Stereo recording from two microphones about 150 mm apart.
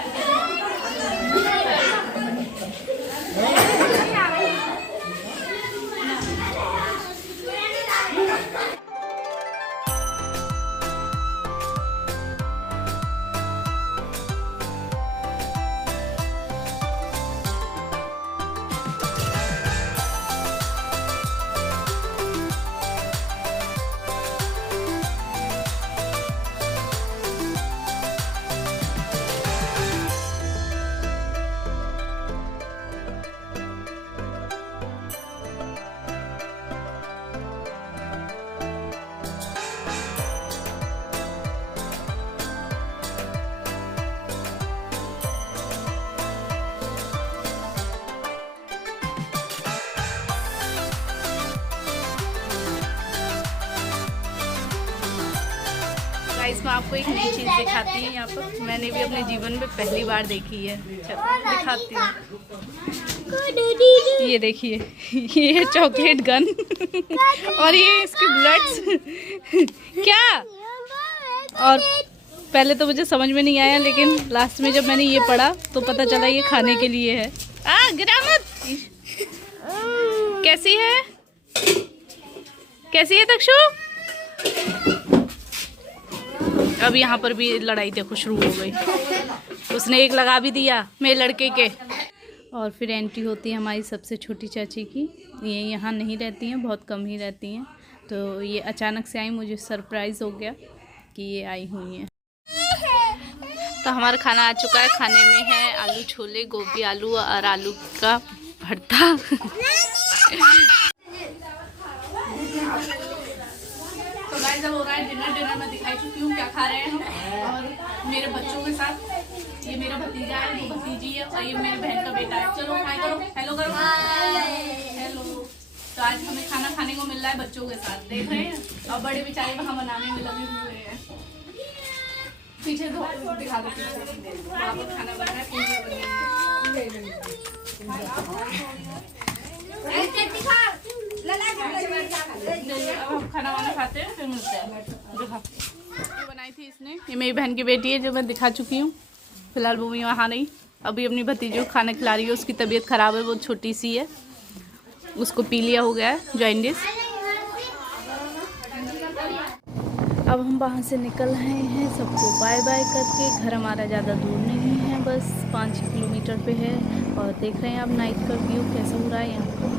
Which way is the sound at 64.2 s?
5° right (ahead or behind).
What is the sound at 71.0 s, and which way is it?
Child singing, 15° left (ahead or behind).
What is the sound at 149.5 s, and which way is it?
Speech, 20° left (ahead or behind).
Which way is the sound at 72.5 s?
5° right (ahead or behind).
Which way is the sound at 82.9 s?
5° right (ahead or behind).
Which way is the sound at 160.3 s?
Centre (ahead or behind).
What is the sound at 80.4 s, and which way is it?
Speech, centre (ahead or behind).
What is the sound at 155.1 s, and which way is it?
Speech, centre (ahead or behind).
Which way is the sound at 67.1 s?
20° left (ahead or behind).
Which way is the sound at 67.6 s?
Centre (ahead or behind).